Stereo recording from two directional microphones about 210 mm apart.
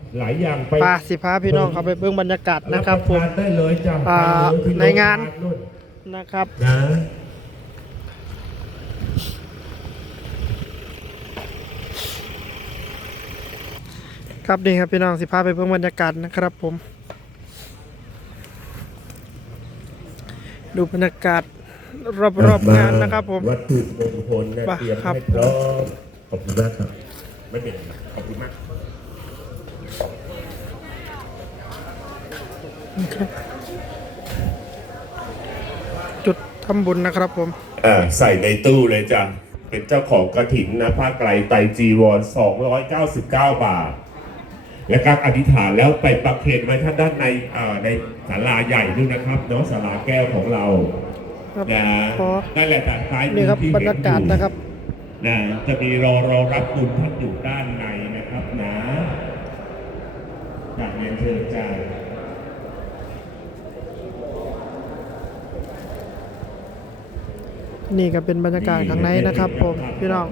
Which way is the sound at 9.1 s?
35° right (ahead or behind).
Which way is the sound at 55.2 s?
35° right (ahead or behind).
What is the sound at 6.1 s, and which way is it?
A man's voice, 20° right (ahead or behind).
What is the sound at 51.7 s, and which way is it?
A man's voice, 25° left (ahead or behind).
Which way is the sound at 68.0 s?
30° left (ahead or behind).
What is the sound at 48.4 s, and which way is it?
A man's voice, 40° left (ahead or behind).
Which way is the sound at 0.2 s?
Centre (ahead or behind).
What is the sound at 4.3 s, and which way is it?
Mantra, 20° right (ahead or behind).